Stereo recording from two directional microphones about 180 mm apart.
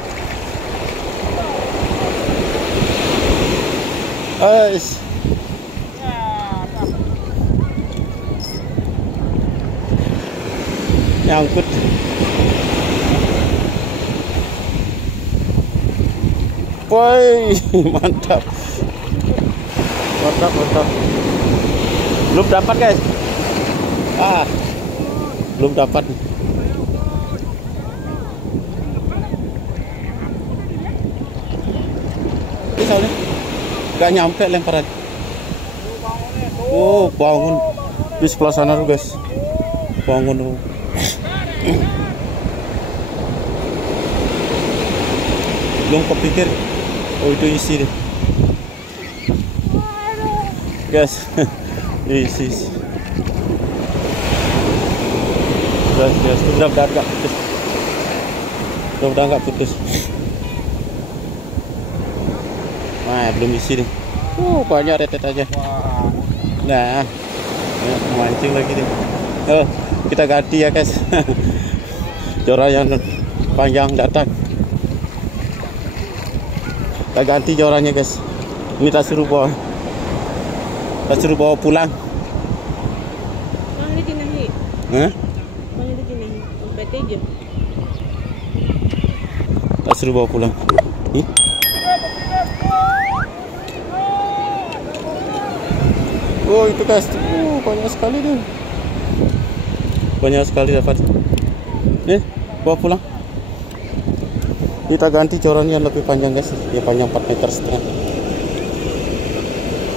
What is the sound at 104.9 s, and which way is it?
Speech, 15° right (ahead or behind).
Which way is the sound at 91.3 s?
Centre (ahead or behind).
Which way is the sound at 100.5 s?
35° right (ahead or behind).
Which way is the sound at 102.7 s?
30° right (ahead or behind).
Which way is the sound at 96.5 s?
25° right (ahead or behind).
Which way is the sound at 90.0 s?
35° right (ahead or behind).